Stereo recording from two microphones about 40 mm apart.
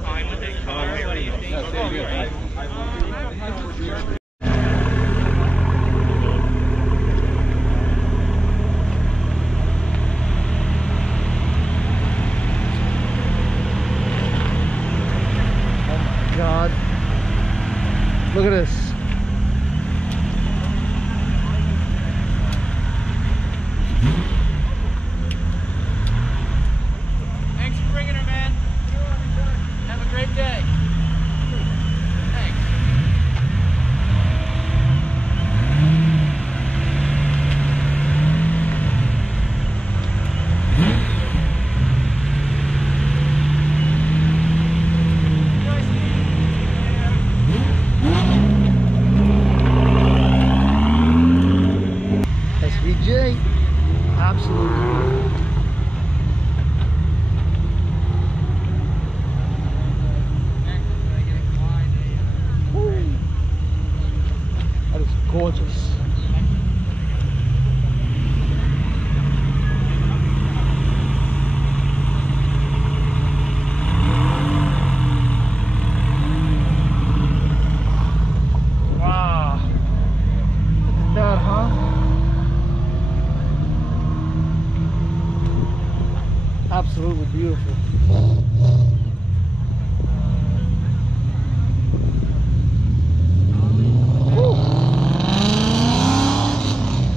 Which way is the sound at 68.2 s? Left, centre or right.
Left.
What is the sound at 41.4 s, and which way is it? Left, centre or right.
Vehicle, centre.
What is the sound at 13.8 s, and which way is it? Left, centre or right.
Vehicle, centre.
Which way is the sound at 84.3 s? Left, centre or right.
Left.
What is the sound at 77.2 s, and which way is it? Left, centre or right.
Vehicle, left.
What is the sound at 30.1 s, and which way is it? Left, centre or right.
Vehicle, left.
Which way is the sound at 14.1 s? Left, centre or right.
Left.